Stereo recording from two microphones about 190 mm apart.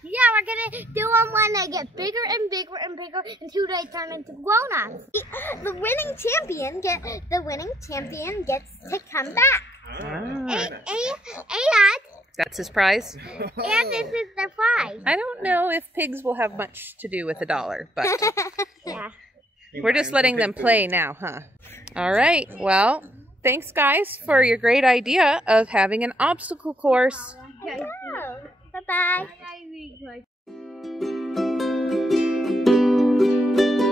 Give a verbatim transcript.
Yeah, we're gonna do them when they get bigger and bigger and bigger until they turn into grown-ups. The winning champion get the winning champion gets to come back. Ah. And, and, and that's his prize? And this is their prize. I don't know if pigs will have much to do with a dollar, but yeah. We're just letting them play now, huh? All right, well, thanks guys for your great idea of having an obstacle course. Yeah. Bye-bye.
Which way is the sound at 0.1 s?
10° right (ahead or behind).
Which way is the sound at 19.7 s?
5° right (ahead or behind).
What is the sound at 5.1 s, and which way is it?
A child's voice, 10° left (ahead or behind).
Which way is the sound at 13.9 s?
5° right (ahead or behind).